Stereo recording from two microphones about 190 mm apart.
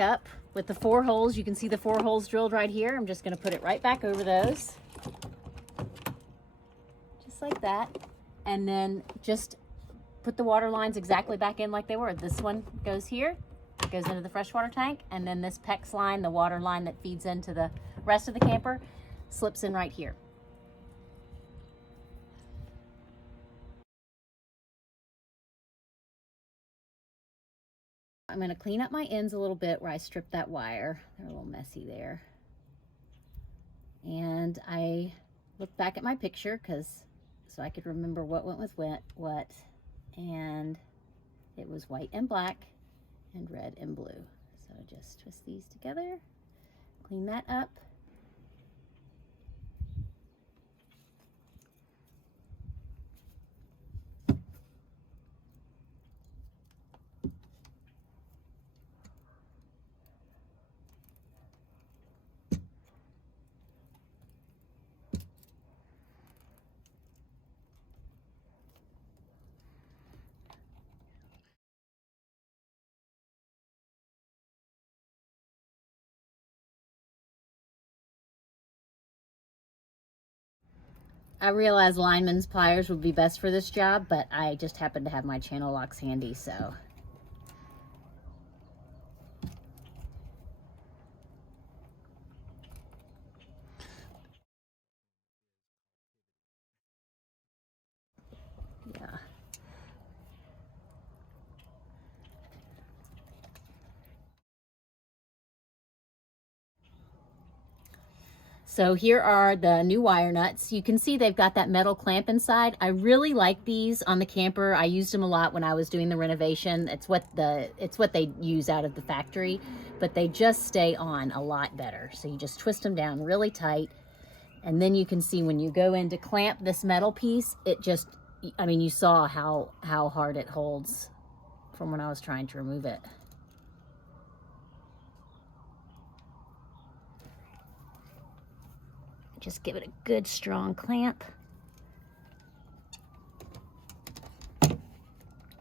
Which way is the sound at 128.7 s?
25° left (ahead or behind).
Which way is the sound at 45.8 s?
20° left (ahead or behind).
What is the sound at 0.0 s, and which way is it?
Speech, centre (ahead or behind).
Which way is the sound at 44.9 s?
Centre (ahead or behind).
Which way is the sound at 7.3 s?
Centre (ahead or behind).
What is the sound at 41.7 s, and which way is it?
Speech, 20° left (ahead or behind).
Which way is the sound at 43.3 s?
20° left (ahead or behind).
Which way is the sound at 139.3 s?
Centre (ahead or behind).